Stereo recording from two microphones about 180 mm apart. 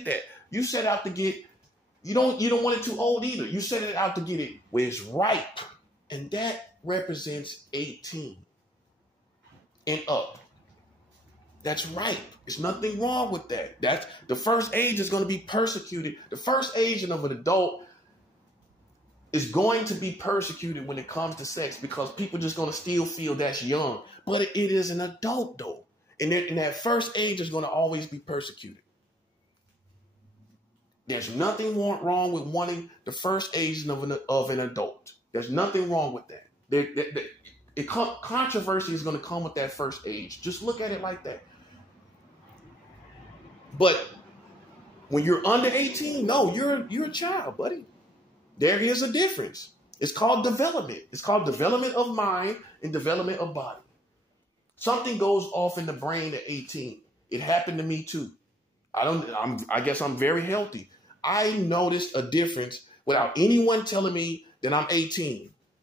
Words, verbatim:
that. You set out to get, you don't, you don't want it too old either. You set it out to get it where it's ripe. And that represents eighteen and up. That's right. There's nothing wrong with that. That's the first age is going to be persecuted. The first age of an adult is going to be persecuted when it comes to sex because people just going to still feel that's young. But it is an adult, though. And, and that first age is going to always be persecuted. There's nothing wrong with wanting the first age of an, of an adult. There's nothing wrong with that. There, there, there, it, controversy is going to come with that first age. Just look at it like that. But when you're under eighteen, no, you're you're a child, buddy. There is a difference. It's called development. It's called development of mind and development of body. Something goes off in the brain at eighteen. It happened to me too. I don't. I'm. I guess I'm very healthy. I noticed a difference without anyone telling me that I'm eighteen.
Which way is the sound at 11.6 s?
25° left (ahead or behind).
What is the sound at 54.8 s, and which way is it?
Speech, 15° left (ahead or behind).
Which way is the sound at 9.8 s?
20° left (ahead or behind).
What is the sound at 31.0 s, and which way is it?
Speech, 15° left (ahead or behind).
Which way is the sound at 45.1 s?
15° left (ahead or behind).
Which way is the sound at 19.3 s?
15° left (ahead or behind).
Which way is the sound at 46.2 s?
25° left (ahead or behind).